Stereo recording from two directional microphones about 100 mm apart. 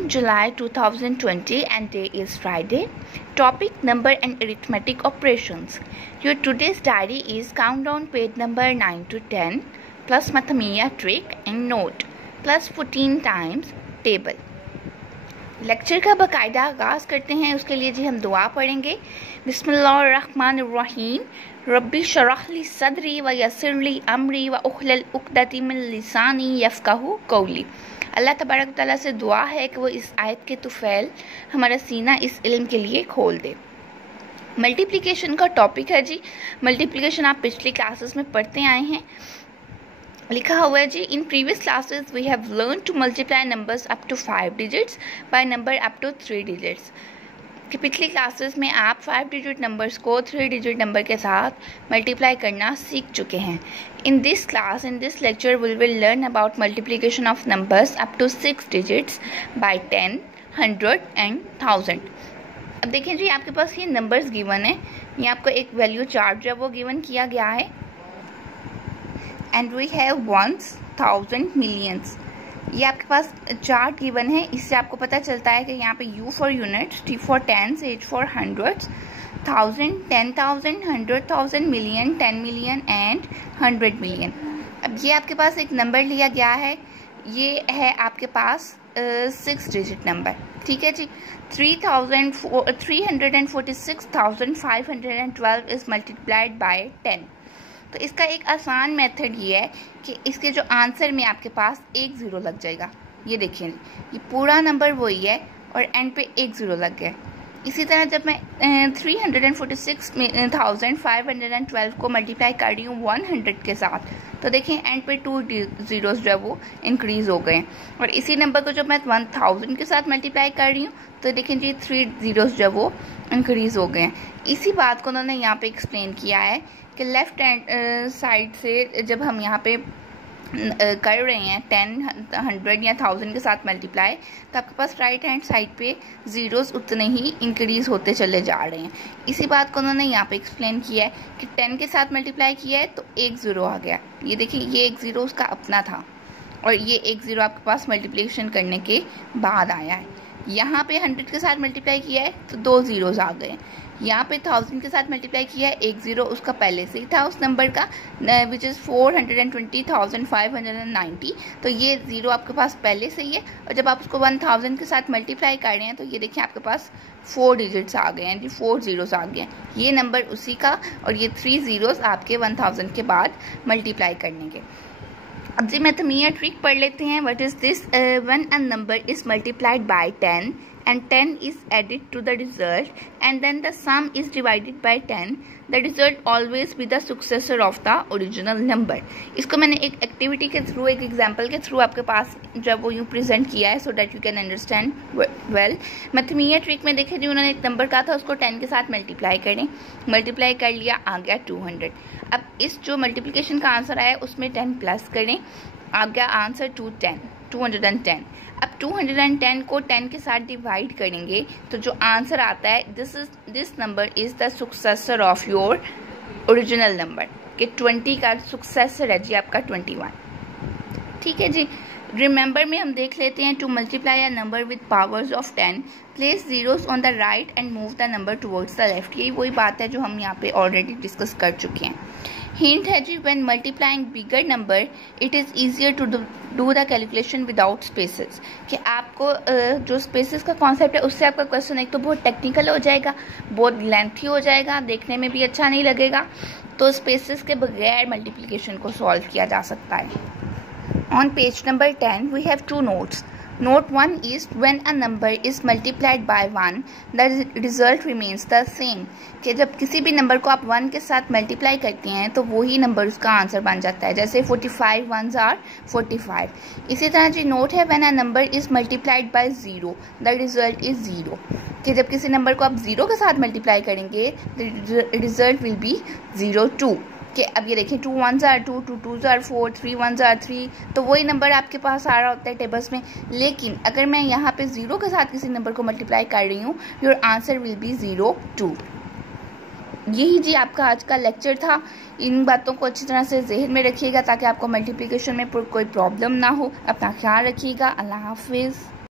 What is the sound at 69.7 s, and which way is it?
A woman's voice, 30° right (ahead or behind).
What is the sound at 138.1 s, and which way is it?
A woman's voice, 35° right (ahead or behind).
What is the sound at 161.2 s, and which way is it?
A woman's voice, 35° right (ahead or behind).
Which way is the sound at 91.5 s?
30° right (ahead or behind).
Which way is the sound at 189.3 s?
10° right (ahead or behind).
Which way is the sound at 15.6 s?
15° right (ahead or behind).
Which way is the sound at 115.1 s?
25° right (ahead or behind).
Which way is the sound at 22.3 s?
15° right (ahead or behind).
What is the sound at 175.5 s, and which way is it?
A woman's voice, 25° right (ahead or behind).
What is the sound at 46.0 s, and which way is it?
A woman's voice, 5° right (ahead or behind).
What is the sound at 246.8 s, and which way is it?
A woman's voice, 30° right (ahead or behind).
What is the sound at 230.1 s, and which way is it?
A woman's voice, 25° right (ahead or behind).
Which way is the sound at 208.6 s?
15° right (ahead or behind).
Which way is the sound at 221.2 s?
35° right (ahead or behind).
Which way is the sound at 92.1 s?
25° right (ahead or behind).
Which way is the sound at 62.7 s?
25° right (ahead or behind).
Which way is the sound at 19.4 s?
10° right (ahead or behind).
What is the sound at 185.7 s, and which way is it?
A woman's voice, 15° right (ahead or behind).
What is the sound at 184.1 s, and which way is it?
A woman's voice, 20° right (ahead or behind).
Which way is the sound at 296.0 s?
45° right (ahead or behind).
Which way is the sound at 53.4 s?
20° right (ahead or behind).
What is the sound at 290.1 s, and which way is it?
A woman's voice, 55° right (ahead or behind).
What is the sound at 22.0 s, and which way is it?
A woman's voice, 5° right (ahead or behind).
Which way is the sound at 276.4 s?
35° right (ahead or behind).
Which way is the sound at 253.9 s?
35° right (ahead or behind).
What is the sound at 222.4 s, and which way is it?
A woman's voice, 20° right (ahead or behind).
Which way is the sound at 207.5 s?
20° right (ahead or behind).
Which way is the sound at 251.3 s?
40° right (ahead or behind).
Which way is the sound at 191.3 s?
15° right (ahead or behind).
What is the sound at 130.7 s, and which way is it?
A woman's voice, 30° right (ahead or behind).